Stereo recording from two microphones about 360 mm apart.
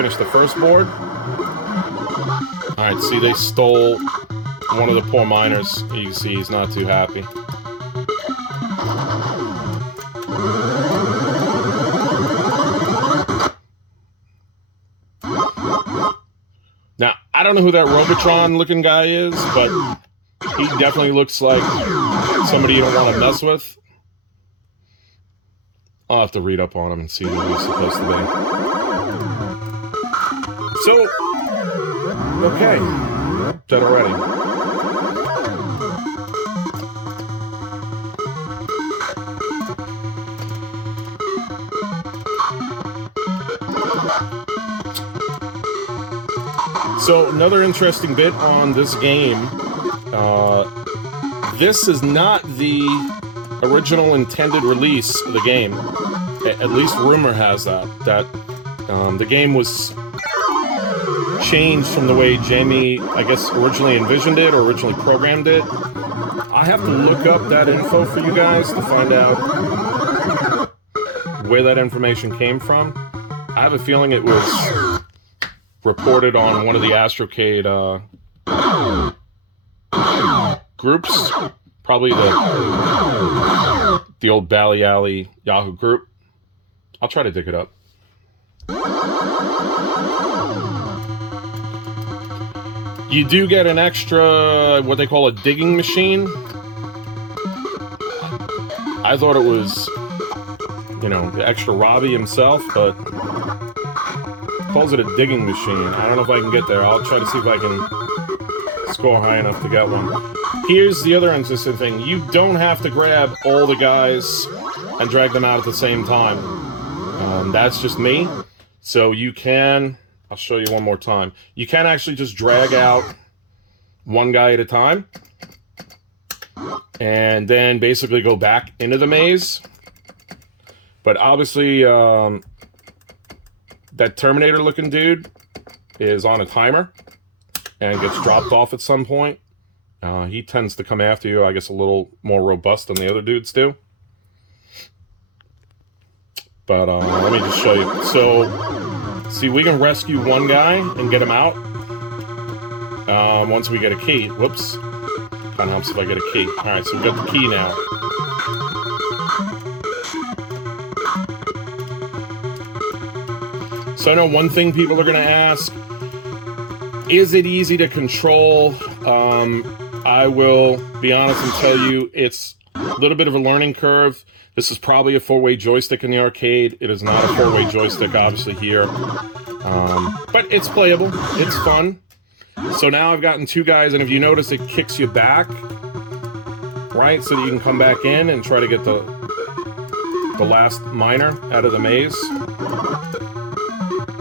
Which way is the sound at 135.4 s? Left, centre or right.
Centre.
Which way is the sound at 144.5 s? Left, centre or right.
Right.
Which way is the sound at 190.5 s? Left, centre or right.
Right.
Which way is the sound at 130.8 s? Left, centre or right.
Right.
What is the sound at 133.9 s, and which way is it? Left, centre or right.
Speech, right.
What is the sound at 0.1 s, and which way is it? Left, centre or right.
Speech, right.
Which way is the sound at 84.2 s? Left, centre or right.
Right.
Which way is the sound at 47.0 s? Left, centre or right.
Right.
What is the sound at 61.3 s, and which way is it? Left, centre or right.
Speech, right.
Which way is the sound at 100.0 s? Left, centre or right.
Centre.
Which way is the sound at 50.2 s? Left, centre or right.
Right.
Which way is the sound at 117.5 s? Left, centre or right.
Right.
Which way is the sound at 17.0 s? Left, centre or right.
Right.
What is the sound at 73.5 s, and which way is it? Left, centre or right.
A man's voice, right.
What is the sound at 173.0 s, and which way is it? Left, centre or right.
Speech, right.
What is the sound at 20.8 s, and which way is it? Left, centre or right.
Speech, right.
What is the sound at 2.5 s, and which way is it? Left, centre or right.
Music, centre.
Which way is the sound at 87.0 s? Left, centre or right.
Right.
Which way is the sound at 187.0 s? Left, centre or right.
Right.